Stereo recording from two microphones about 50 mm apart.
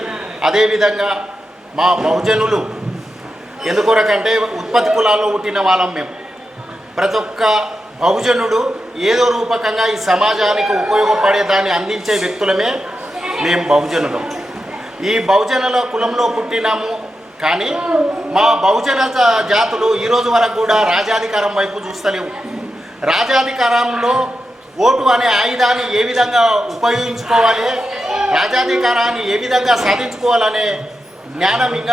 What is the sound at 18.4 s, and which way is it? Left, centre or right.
A man's voice, centre.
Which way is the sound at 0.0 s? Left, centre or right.
Centre.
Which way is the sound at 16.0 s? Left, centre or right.
Centre.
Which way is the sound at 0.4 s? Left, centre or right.
Centre.